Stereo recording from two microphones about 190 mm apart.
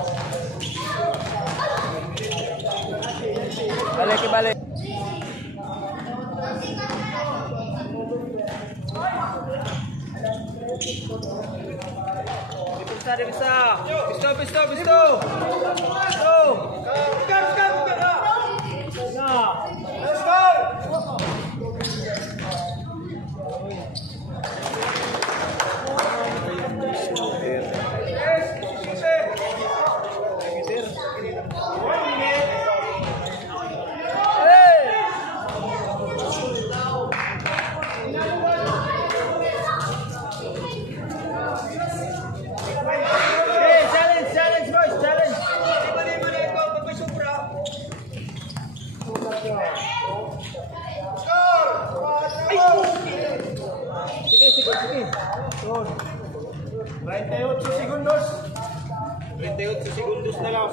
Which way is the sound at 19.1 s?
45° left (ahead or behind).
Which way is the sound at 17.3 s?
65° right (ahead or behind).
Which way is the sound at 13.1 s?
55° left (ahead or behind).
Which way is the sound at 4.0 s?
10° left (ahead or behind).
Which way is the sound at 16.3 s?
55° left (ahead or behind).